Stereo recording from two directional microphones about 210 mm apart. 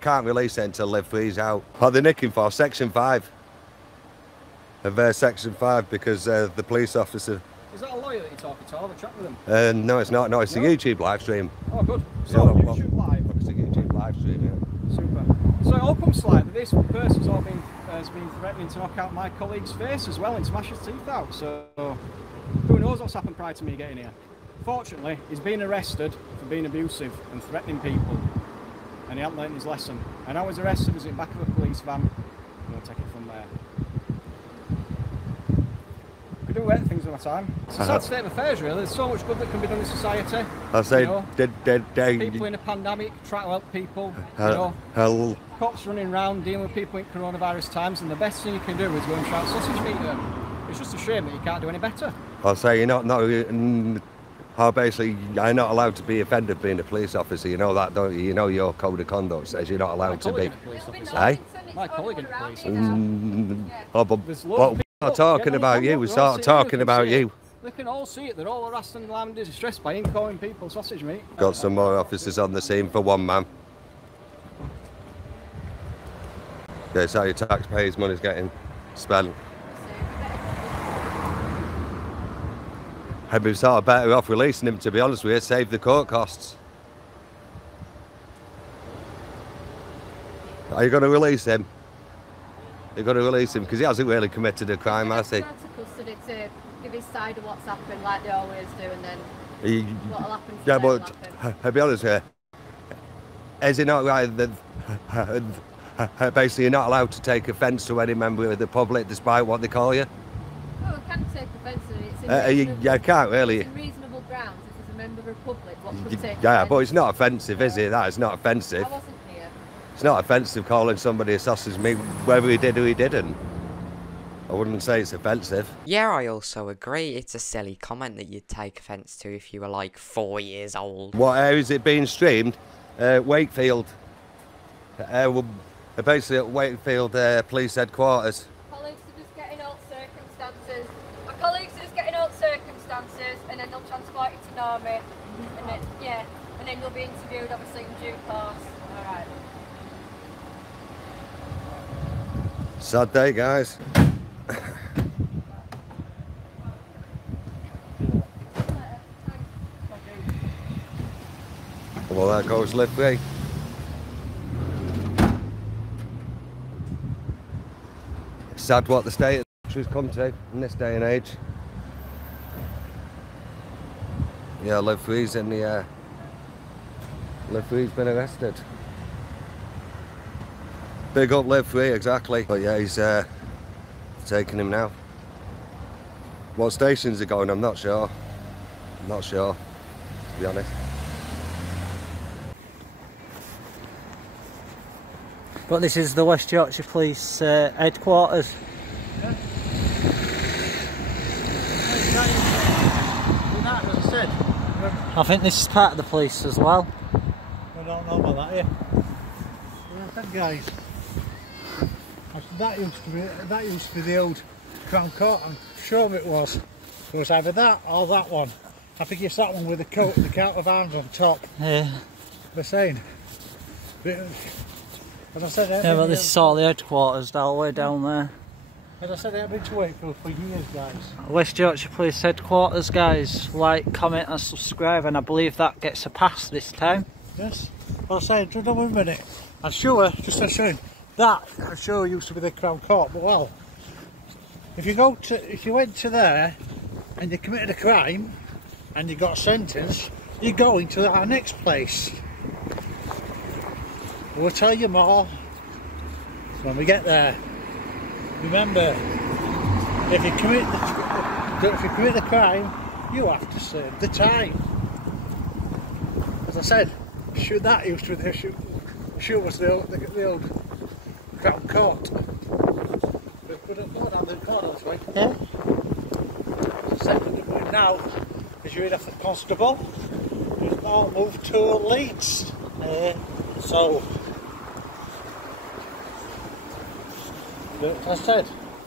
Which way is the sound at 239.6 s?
25° left (ahead or behind).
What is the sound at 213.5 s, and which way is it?
Speech, 45° left (ahead or behind).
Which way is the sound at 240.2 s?
40° left (ahead or behind).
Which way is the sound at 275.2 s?
20° right (ahead or behind).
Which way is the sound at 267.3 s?
45° left (ahead or behind).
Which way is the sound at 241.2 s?
25° left (ahead or behind).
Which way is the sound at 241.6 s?
15° left (ahead or behind).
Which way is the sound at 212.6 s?
35° left (ahead or behind).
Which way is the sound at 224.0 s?
45° left (ahead or behind).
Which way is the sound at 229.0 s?
30° right (ahead or behind).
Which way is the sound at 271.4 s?
50° left (ahead or behind).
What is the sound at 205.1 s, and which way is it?
Speech, 25° right (ahead or behind).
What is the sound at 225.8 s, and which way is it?
Speech, 35° right (ahead or behind).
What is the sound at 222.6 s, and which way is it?
Speech, 50° left (ahead or behind).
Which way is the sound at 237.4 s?
35° left (ahead or behind).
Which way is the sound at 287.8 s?
25° left (ahead or behind).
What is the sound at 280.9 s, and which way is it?
Speech, 40° left (ahead or behind).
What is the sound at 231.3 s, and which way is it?
Speech, 5° right (ahead or behind).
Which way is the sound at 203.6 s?
20° left (ahead or behind).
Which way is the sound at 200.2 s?
50° left (ahead or behind).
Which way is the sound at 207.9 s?
30° right (ahead or behind).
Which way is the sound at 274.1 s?
50° left (ahead or behind).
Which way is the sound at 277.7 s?
45° left (ahead or behind).